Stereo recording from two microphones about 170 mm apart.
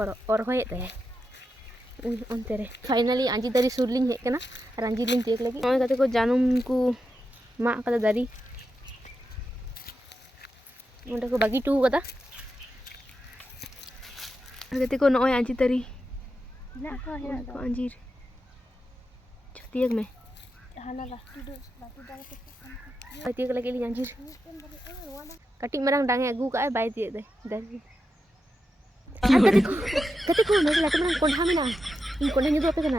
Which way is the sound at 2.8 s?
25° right (ahead or behind).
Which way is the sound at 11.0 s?
15° right (ahead or behind).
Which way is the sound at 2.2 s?
15° right (ahead or behind).